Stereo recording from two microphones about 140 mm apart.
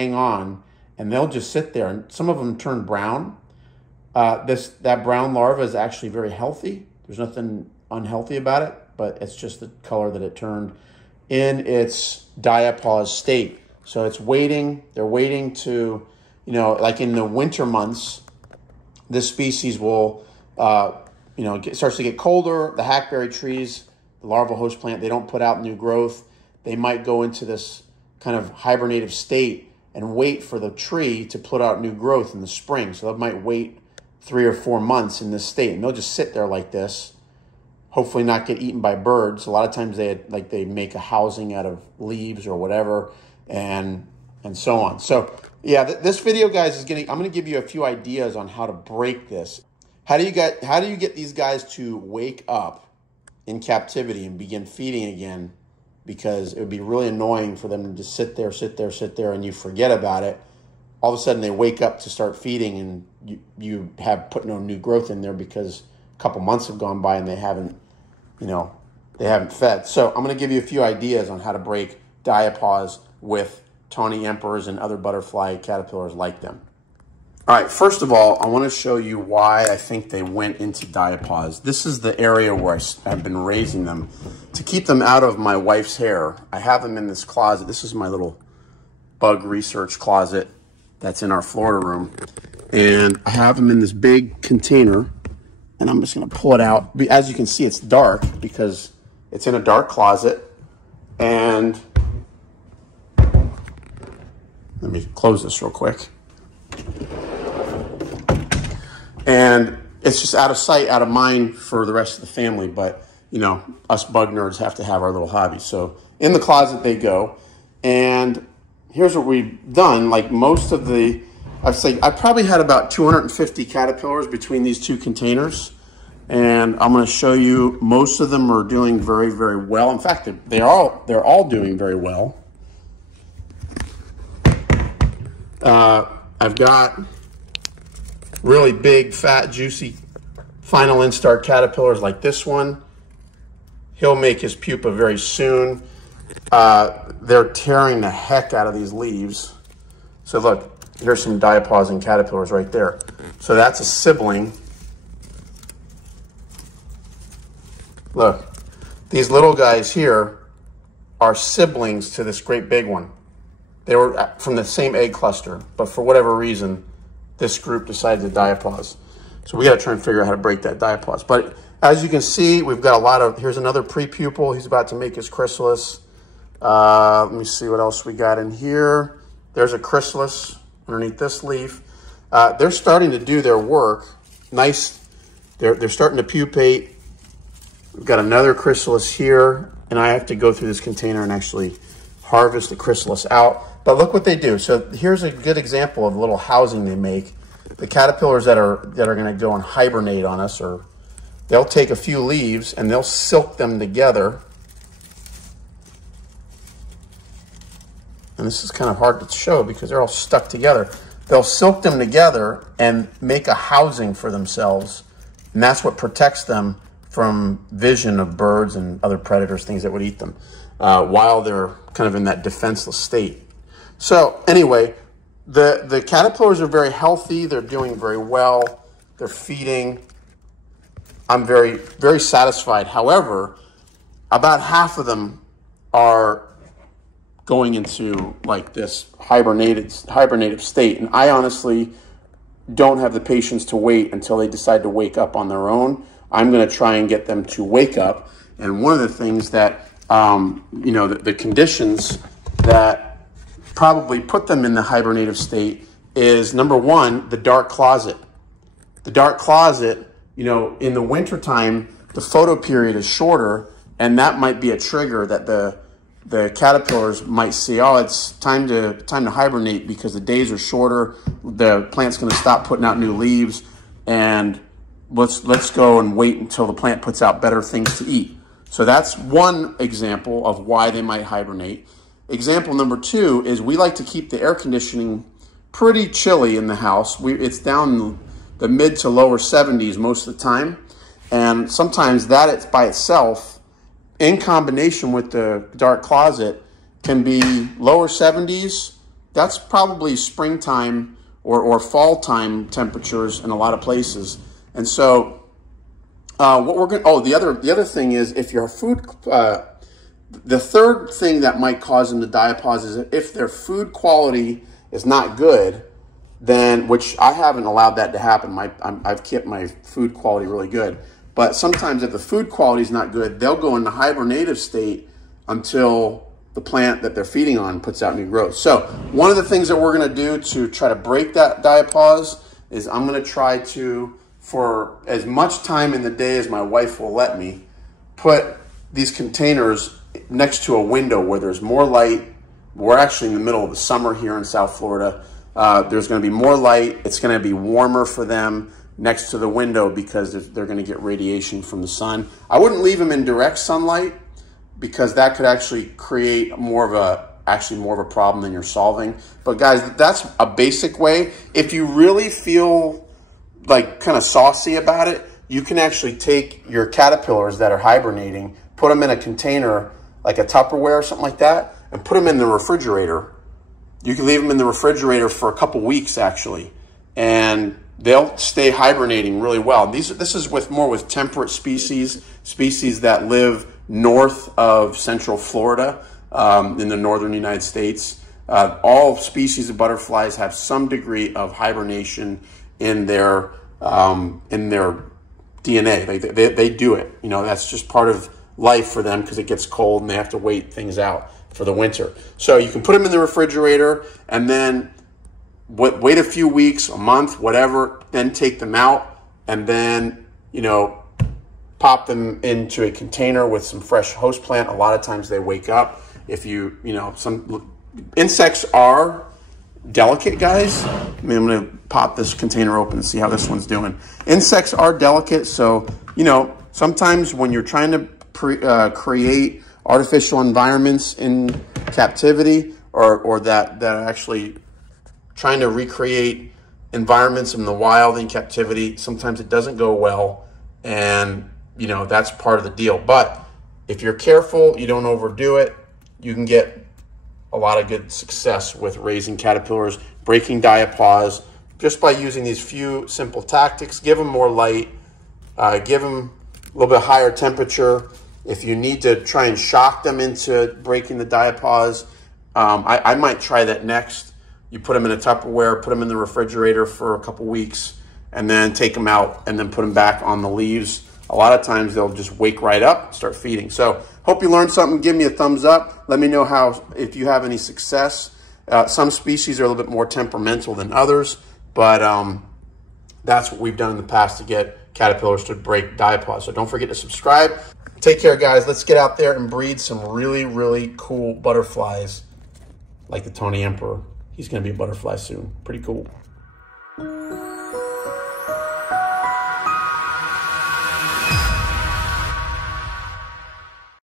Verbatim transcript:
hang on, and they'll just sit there, and some of them turn brown. Uh, this that brown larva is actually very healthy. There's nothing unhealthy about it, but it's just the color that it turned in its diapause state. So it's waiting, they're waiting to, you know, like in the winter months, this species will, uh, you know, it starts to get colder. The hackberry trees, the larval host plant, they don't put out new growth. They might go into this kind of hibernative state and wait for the tree to put out new growth in the spring. So they might wait three or four months in this state, and they'll just sit there like this, hopefully not get eaten by birds. A lot of times they like they make a housing out of leaves or whatever, and and so on. So yeah, th this video, guys, is getting. I'm going to give you a few ideas on how to break this. How do you get how do you get these guys to wake up in captivity and begin feeding again? Because it would be really annoying for them to just sit there, sit there, sit there, and you forget about it. All of a sudden they wake up to start feeding, and you, you have put no new growth in there because a couple months have gone by and they haven't, you know, they haven't fed. So I'm going to give you a few ideas on how to break diapause with tawny emperors and other butterfly caterpillars like them. All right, first of all, I want to show you why I think they went into diapause. This is the area where I've been raising them to keep them out of my wife's hair. I have them in this closet. This is my little bug research closet that's in our Florida room. And I have them in this big container, and I'm just going to pull it out. As you can see, it's dark because it's in a dark closet. And let me close this real quick. And it's just out of sight, out of mind for the rest of the family. But, you know, us bug nerds have to have our little hobbies. So in the closet they go. And here's what we've done. Like most of the, I've say I probably had about two hundred fifty caterpillars between these two containers. And I'm going to show you, most of them are doing very, very well. In fact, they, they are, they're all doing very well. Uh, I've got really big, fat, juicy final instar caterpillars like this one. He'll make his pupa very soon. Uh, they're tearing the heck out of these leaves. So look, here's some diapausing caterpillars right there. So that's a sibling. Look, these little guys here are siblings to this great big one. They were from the same egg cluster, but for whatever reason, this group decided to diapause. So we got to try and figure out how to break that diapause. But as you can see, we've got a lot of, here's another pre-pupil. He's about to make his chrysalis. Uh, let me see what else we got in here. There's a chrysalis underneath this leaf. Uh, they're starting to do their work. Nice. They're, they're starting to pupate. We've got another chrysalis here, and I have to go through this container and actually harvest the chrysalis out. But look what they do. So here's a good example of a little housing they make. The caterpillars that are that are going to go and hibernate on us, or they'll take a few leaves and they'll silk them together. And this is kind of hard to show because they're all stuck together. They'll silk them together and make a housing for themselves. And that's what protects them from vision of birds and other predators, things that would eat them, uh, while they're kind of in that defenseless state. So anyway, the, the caterpillars are very healthy. They're doing very well. They're feeding. I'm very, very satisfied. However, about half of them are going into like this hibernated, hibernative state. And I honestly don't have the patience to wait until they decide to wake up on their own. I'm going to try and get them to wake up. And one of the things that, um, you know, the, the conditions that probably put them in the hibernative state is, number one, the dark closet. The dark closet, you know, in the wintertime, the photo period is shorter, and that might be a trigger that the the caterpillars might see, oh, it's time to time to hibernate because the days are shorter, the plant's going to stop putting out new leaves, and let's let's go and wait until the plant puts out better things to eat. So that's one example of why they might hibernate. Example number two is we like to keep the air conditioning pretty chilly in the house. We, it's down the mid to lower seventies most of the time. And sometimes that it's by itself, in combination with the dark closet, can be lower seventies. That's probably springtime or, or fall time temperatures in a lot of places. And so uh, what we're going to, oh, the other, the other thing is if your food, uh, the third thing that might cause them to diapause is if their food quality is not good, then, which I haven't allowed that to happen. My, I'm, I've kept my food quality really good. But sometimes if the food quality is not good, they'll go into hibernative state until the plant that they're feeding on puts out new growth. So one of the things that we're going to do to try to break that diapause is I'm going to try to, for as much time in the day as my wife will let me, put these containers next to a window where there's more light. We're actually in the middle of the summer here in South Florida. Uh, there's going to be more light. It's going to be warmer for them next to the window because they're going to get radiation from the sun. I wouldn't leave them in direct sunlight because that could actually create more of a, actually more of a problem than you're solving. But guys, that's a basic way. If you really feel like kind of saucy about it, you can actually take your caterpillars that are hibernating, put them in a container, like a Tupperware or something like that, and put them in the refrigerator. You can leave them in the refrigerator for a couple weeks actually, and they'll stay hibernating really well. These, this is with more with temperate species, species that live north of Central Florida um, in the northern United States. Uh, all species of butterflies have some degree of hibernation in their um, in their D N A. They, they, they do it. You know, that's just part of life for them because it gets cold and they have to wait things out for the winter. So you can put them in the refrigerator and then wait a few weeks, a month, whatever, then take them out and then, you know, pop them into a container with some fresh host plant. A lot of times they wake up. If you, you know, some insects are delicate, guys. I mean, I'm going to pop this container open and see how this one's doing. Insects are delicate. So, you know, sometimes when you're trying to pre, uh, create artificial environments in captivity or, or that, that are actually trying to recreate environments in the wild in captivity, sometimes it doesn't go well. And, you know, that's part of the deal. But if you're careful, you don't overdo it, you can get a lot of good success with raising caterpillars, breaking diapause, just by using these few simple tactics. Give them more light, uh, give them a little bit higher temperature. If you need to try and shock them into breaking the diapause, um, I, I might try that next. You put them in a Tupperware, put them in the refrigerator for a couple weeks, and then take them out and then put them back on the leaves. A lot of times they'll just wake right up and start feeding. So hope you learned something. Give me a thumbs up. Let me know how, if you have any success. Uh, some species are a little bit more temperamental than others, but um, that's what we've done in the past to get caterpillars to break diapause. So don't forget to subscribe. Take care, guys. Let's get out there and breed some really, really cool butterflies like the Tony Emperor. He's going to be a butterfly soon. Pretty cool.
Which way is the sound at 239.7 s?
45° left (ahead or behind).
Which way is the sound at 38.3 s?
Centre (ahead or behind).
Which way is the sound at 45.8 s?
5° right (ahead or behind).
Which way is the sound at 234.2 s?
35° left (ahead or behind).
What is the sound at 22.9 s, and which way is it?
Speech, centre (ahead or behind).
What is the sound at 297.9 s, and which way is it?
Speech, 30° left (ahead or behind).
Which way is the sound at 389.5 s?
20° left (ahead or behind).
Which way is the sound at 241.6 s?
20° left (ahead or behind).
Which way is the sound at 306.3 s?
30° left (ahead or behind).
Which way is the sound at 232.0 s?
30° left (ahead or behind).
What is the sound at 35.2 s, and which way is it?
Speech, 5° left (ahead or behind).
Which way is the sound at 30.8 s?
40° left (ahead or behind).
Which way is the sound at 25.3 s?
Centre (ahead or behind).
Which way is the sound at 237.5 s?
50° left (ahead or behind).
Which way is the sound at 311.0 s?
25° left (ahead or behind).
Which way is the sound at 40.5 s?
Centre (ahead or behind).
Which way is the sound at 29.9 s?
Centre (ahead or behind).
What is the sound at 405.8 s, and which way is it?
Speech, 15° left (ahead or behind).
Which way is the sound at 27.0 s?
40° left (ahead or behind).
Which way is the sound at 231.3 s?
15° left (ahead or behind).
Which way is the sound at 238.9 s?
25° left (ahead or behind).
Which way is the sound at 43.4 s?
Centre (ahead or behind).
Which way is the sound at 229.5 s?
10° left (ahead or behind).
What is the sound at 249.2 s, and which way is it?
A man's voice, 30° left (ahead or behind).